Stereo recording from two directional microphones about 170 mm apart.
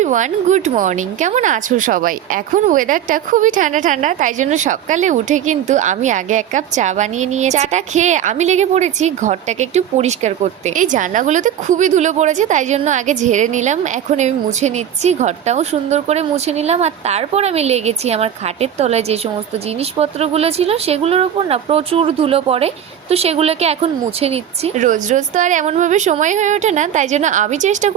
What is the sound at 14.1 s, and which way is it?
A woman's voice, 45° right (ahead or behind).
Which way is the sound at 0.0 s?
45° right (ahead or behind).